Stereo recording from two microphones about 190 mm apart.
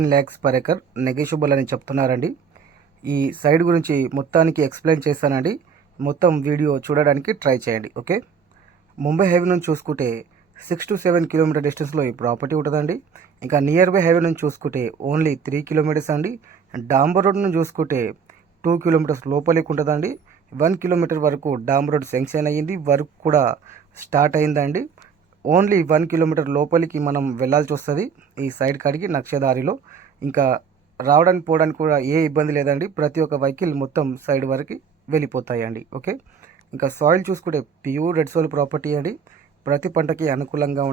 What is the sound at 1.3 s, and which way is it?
Speech, 50° right (ahead or behind).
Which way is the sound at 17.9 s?
45° right (ahead or behind).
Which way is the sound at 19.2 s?
40° right (ahead or behind).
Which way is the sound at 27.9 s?
40° right (ahead or behind).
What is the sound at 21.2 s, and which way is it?
Speech, 45° right (ahead or behind).